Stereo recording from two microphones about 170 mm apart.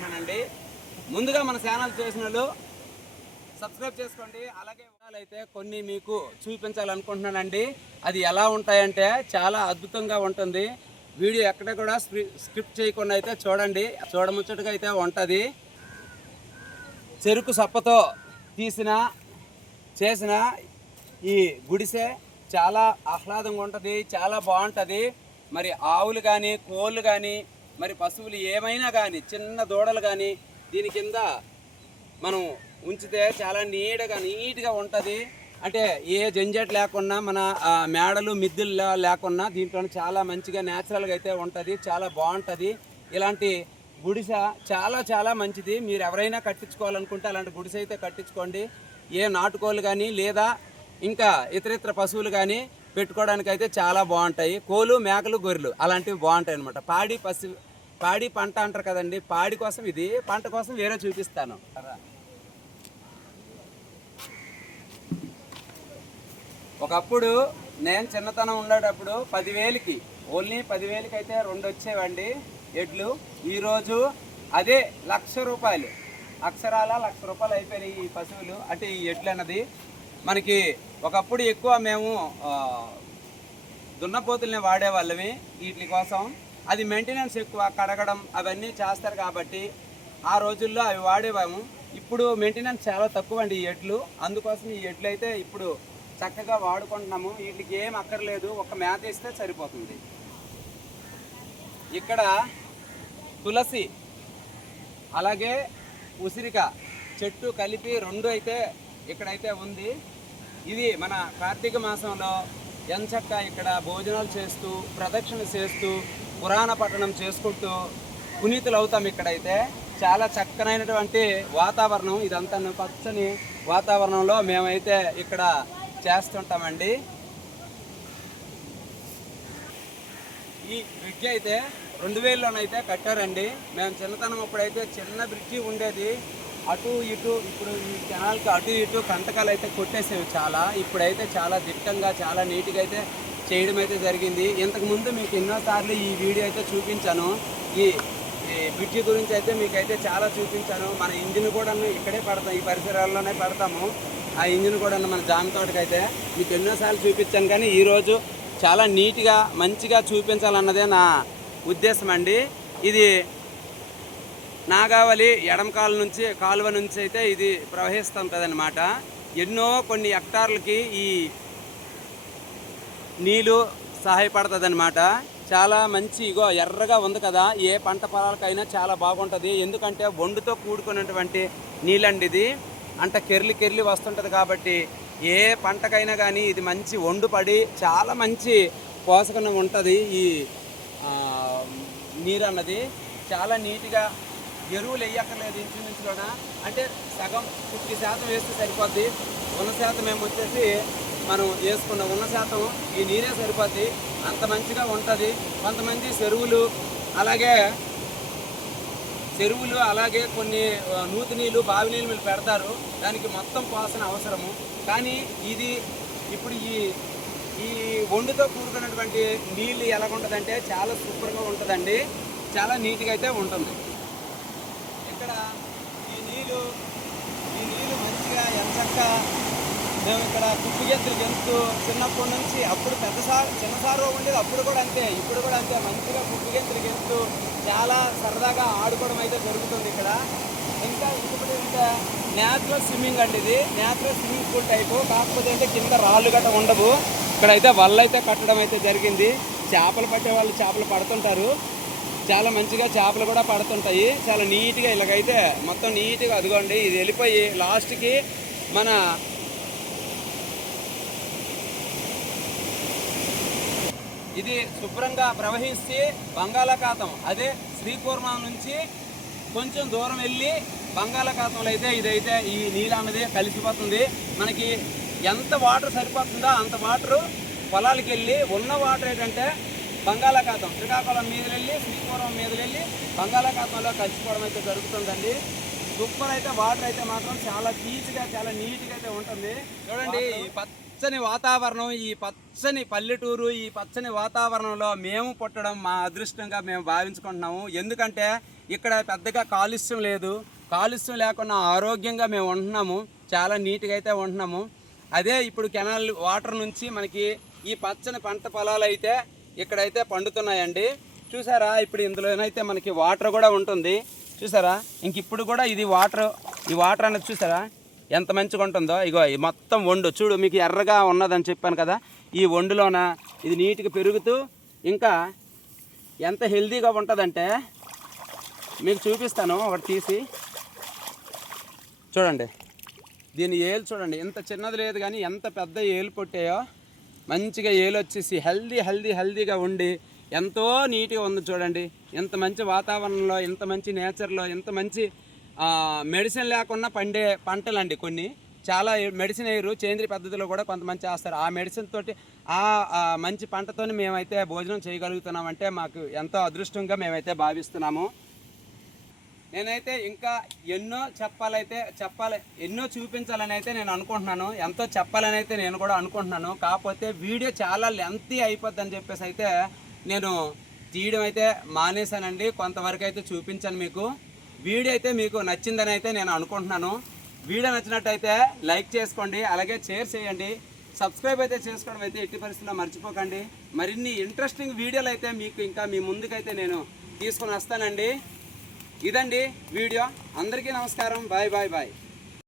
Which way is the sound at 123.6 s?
10° right (ahead or behind).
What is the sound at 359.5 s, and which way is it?
Speech, centre (ahead or behind).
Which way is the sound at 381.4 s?
25° right (ahead or behind).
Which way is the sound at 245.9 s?
45° right (ahead or behind).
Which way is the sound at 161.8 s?
20° left (ahead or behind).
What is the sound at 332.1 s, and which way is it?
Speech, 15° left (ahead or behind).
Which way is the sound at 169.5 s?
35° left (ahead or behind).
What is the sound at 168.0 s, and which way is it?
Speech, 40° left (ahead or behind).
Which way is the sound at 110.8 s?
10° right (ahead or behind).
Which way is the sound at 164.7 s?
15° left (ahead or behind).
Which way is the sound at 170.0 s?
15° left (ahead or behind).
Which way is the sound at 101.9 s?
5° right (ahead or behind).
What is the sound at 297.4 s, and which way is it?
Speech, centre (ahead or behind).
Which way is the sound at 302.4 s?
30° right (ahead or behind).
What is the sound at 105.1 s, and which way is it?
Speech, 10° right (ahead or behind).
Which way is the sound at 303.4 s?
Centre (ahead or behind).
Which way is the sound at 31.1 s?
30° right (ahead or behind).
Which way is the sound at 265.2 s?
5° right (ahead or behind).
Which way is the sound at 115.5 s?
5° right (ahead or behind).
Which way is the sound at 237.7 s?
40° right (ahead or behind).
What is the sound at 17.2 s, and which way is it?
Speech, centre (ahead or behind).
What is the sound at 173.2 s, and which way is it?
Speech, 20° left (ahead or behind).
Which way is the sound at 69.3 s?
15° left (ahead or behind).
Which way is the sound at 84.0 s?
5° left (ahead or behind).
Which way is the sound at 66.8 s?
15° left (ahead or behind).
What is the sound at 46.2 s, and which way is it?
Speech, 10° right (ahead or behind).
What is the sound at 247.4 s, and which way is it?
Speech, 35° right (ahead or behind).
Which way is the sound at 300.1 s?
Centre (ahead or behind).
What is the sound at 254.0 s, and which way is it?
Speech, 45° right (ahead or behind).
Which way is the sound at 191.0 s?
50° left (ahead or behind).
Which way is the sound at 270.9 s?
Centre (ahead or behind).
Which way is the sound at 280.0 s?
5° right (ahead or behind).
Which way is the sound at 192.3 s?
40° left (ahead or behind).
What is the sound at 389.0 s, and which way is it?
Speech, 5° right (ahead or behind).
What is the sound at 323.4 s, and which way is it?
Speech, 5° right (ahead or behind).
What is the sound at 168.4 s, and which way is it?
Speech, 15° left (ahead or behind).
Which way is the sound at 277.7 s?
10° right (ahead or behind).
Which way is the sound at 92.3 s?
Centre (ahead or behind).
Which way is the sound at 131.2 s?
35° right (ahead or behind).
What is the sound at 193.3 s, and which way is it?
Speech, 30° left (ahead or behind).